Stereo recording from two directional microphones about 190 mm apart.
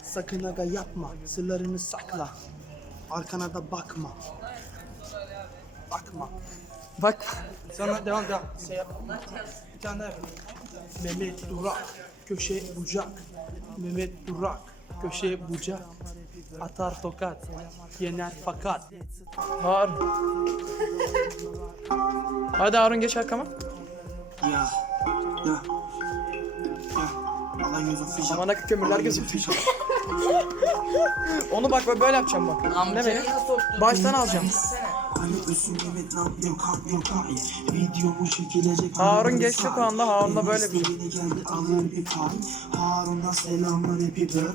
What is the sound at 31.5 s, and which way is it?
Speech, 10° left (ahead or behind).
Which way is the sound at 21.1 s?
55° right (ahead or behind).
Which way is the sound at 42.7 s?
35° right (ahead or behind).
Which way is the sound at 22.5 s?
5° left (ahead or behind).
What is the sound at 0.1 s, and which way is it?
Speech, 10° left (ahead or behind).